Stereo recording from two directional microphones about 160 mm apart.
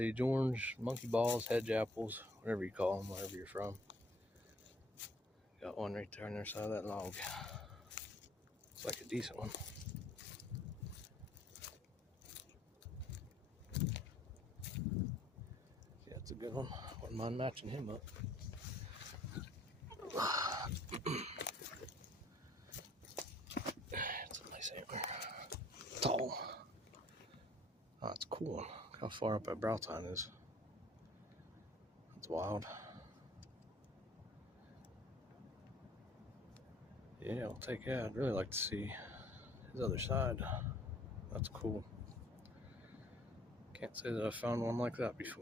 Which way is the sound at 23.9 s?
60° right (ahead or behind).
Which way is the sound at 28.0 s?
35° right (ahead or behind).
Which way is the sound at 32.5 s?
20° right (ahead or behind).